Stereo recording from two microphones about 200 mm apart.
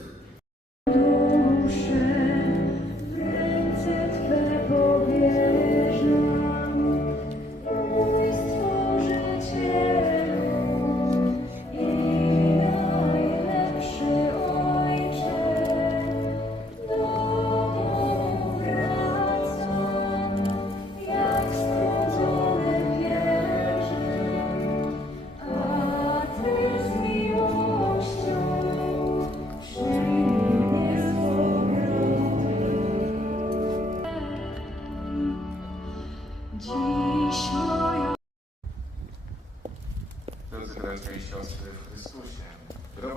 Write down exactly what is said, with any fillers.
Drodzy bracia i siostry w Chrystusie,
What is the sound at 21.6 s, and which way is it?
Music, 25° left (ahead or behind).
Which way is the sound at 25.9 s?
25° left (ahead or behind).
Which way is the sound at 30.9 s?
40° right (ahead or behind).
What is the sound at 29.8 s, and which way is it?
Music, 10° left (ahead or behind).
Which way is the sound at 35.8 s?
Centre (ahead or behind).